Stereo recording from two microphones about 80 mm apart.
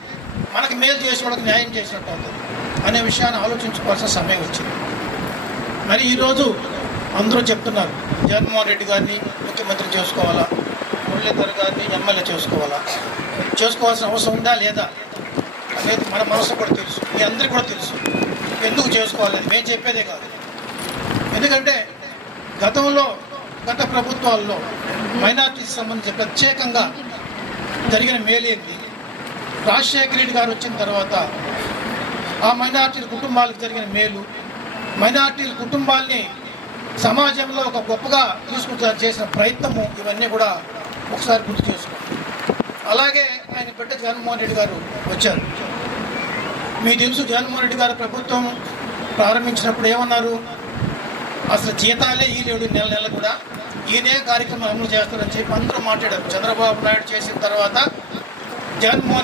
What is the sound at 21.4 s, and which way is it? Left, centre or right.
A man's voice, right.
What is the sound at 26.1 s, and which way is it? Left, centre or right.
A man's voice, right.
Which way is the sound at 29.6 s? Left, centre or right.
Right.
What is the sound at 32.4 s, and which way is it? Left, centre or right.
A man's voice, right.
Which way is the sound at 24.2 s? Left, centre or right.
Right.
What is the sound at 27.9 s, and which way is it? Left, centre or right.
A man's voice, right.